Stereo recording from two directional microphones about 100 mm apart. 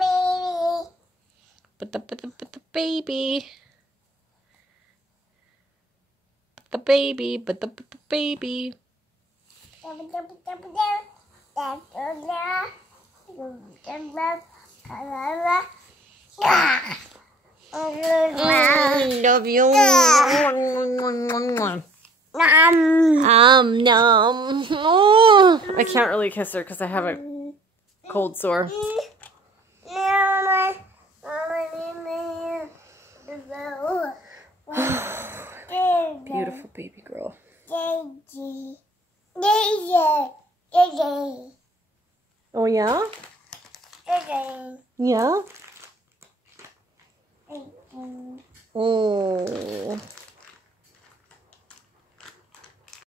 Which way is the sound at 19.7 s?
5° left (ahead or behind).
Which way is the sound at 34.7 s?
25° right (ahead or behind).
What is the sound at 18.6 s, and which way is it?
Child singing, 10° left (ahead or behind).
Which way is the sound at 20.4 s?
25° left (ahead or behind).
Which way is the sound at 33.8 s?
15° left (ahead or behind).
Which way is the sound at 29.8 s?
5° right (ahead or behind).